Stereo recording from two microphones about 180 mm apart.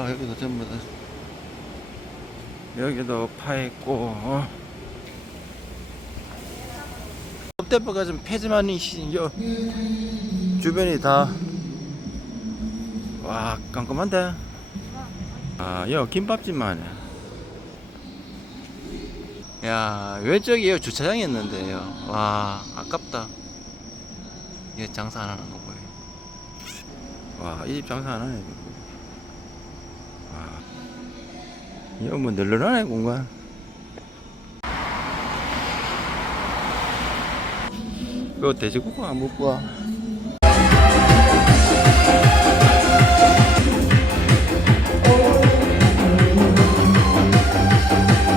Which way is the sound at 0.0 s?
5° right (ahead or behind).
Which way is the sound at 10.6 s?
15° right (ahead or behind).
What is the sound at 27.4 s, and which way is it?
Speech, 5° right (ahead or behind).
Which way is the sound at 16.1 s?
10° right (ahead or behind).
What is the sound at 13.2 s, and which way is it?
Speech, 5° right (ahead or behind).